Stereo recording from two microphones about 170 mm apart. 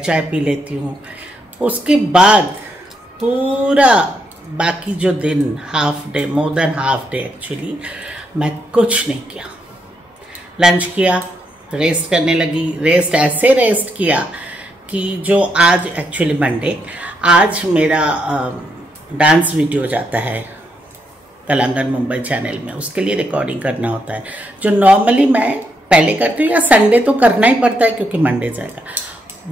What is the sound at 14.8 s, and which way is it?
Speech, 10° right (ahead or behind).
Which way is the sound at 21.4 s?
5° right (ahead or behind).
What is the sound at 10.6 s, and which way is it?
Speech, 5° right (ahead or behind).